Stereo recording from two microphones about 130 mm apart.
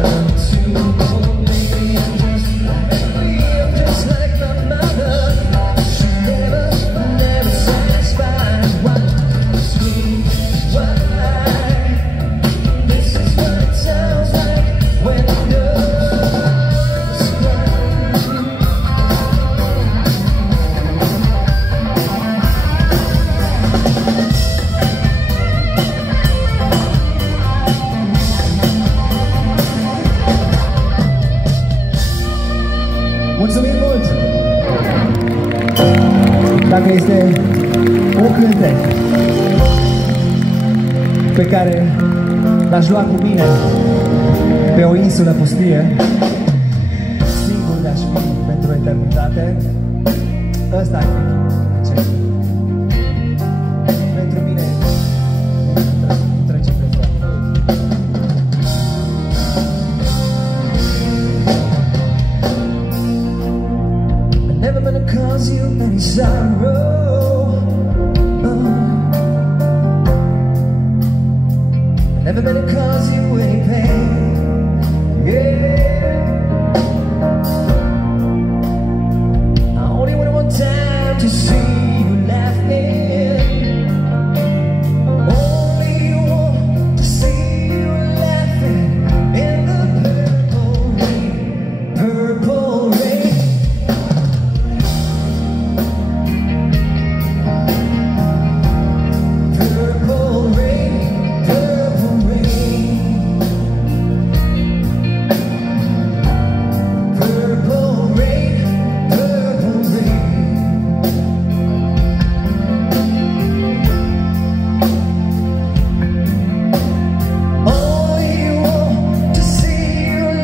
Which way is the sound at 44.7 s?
25° right (ahead or behind).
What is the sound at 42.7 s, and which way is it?
Speech, 25° right (ahead or behind).